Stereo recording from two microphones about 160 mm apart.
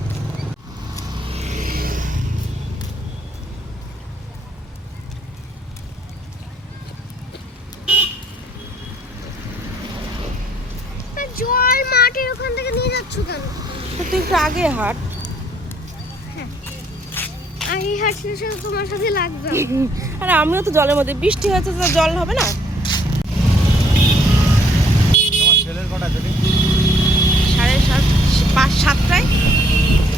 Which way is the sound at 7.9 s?
5° right (ahead or behind).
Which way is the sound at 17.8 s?
50° left (ahead or behind).